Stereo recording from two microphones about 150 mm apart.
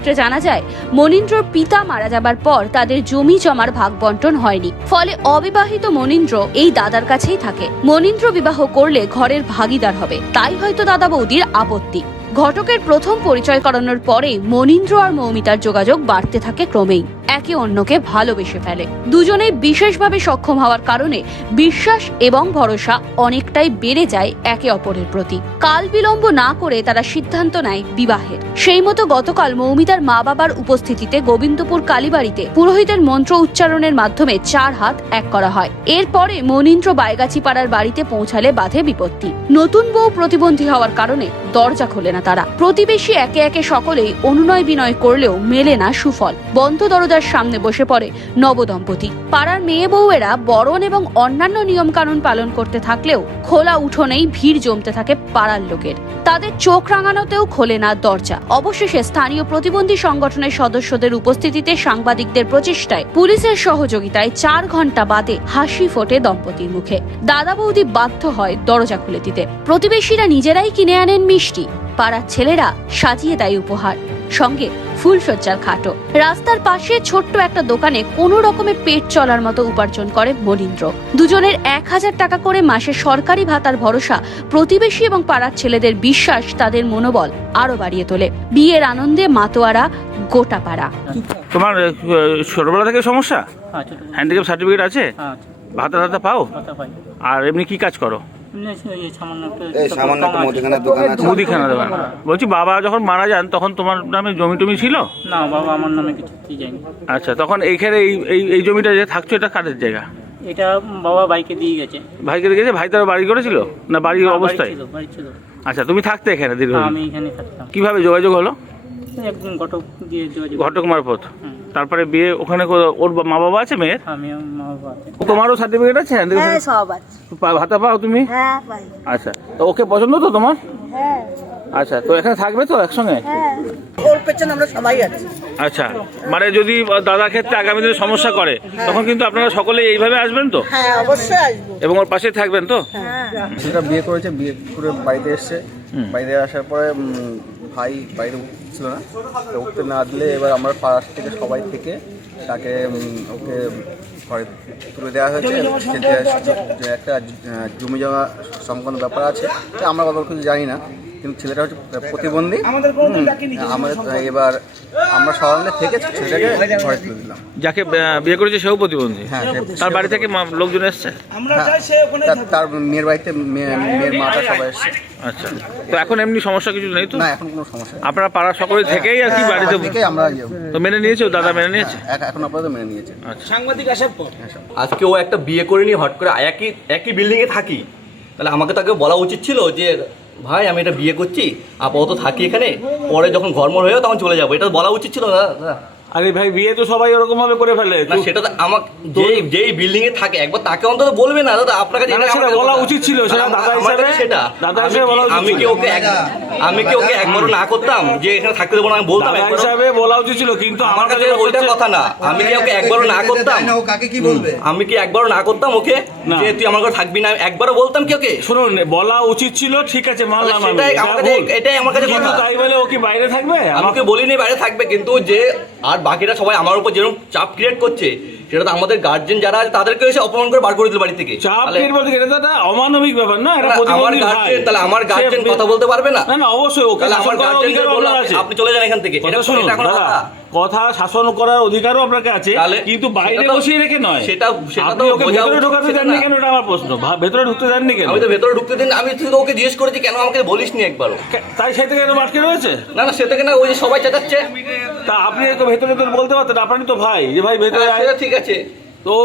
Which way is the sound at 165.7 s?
30° right (ahead or behind).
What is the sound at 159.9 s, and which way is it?
Speech, 10° right (ahead or behind).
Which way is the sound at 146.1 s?
15° right (ahead or behind).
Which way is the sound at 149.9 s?
25° right (ahead or behind).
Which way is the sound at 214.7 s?
Centre (ahead or behind).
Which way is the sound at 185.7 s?
15° left (ahead or behind).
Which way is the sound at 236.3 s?
25° left (ahead or behind).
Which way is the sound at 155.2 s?
30° right (ahead or behind).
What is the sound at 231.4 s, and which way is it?
A man's voice, 25° left (ahead or behind).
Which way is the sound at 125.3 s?
20° right (ahead or behind).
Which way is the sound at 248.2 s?
Centre (ahead or behind).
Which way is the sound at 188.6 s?
10° left (ahead or behind).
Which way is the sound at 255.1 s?
25° left (ahead or behind).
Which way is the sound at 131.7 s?
25° right (ahead or behind).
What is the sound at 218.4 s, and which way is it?
A man's voice, 25° left (ahead or behind).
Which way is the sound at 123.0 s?
10° left (ahead or behind).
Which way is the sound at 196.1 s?
25° left (ahead or behind).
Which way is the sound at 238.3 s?
15° right (ahead or behind).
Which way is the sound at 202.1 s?
25° left (ahead or behind).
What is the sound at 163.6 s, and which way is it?
A man's voice, 25° right (ahead or behind).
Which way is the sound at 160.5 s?
30° right (ahead or behind).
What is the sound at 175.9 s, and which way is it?
A man's voice, 5° right (ahead or behind).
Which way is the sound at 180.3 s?
5° right (ahead or behind).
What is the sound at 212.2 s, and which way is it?
A man's voice, 5° right (ahead or behind).